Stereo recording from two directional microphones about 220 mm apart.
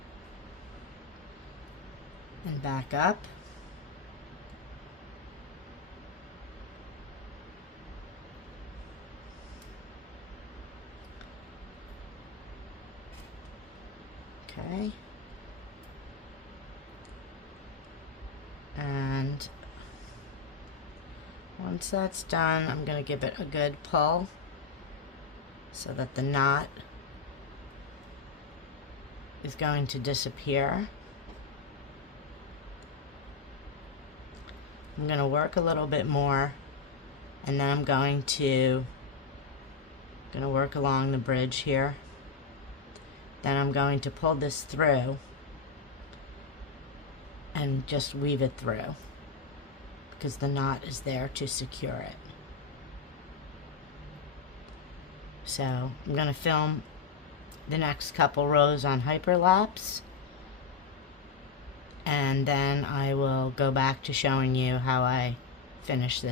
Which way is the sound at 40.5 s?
55° left (ahead or behind).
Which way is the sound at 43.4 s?
50° left (ahead or behind).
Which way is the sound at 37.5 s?
55° left (ahead or behind).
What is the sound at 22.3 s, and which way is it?
Speech, 55° left (ahead or behind).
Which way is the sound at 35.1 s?
55° left (ahead or behind).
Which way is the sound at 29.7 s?
55° left (ahead or behind).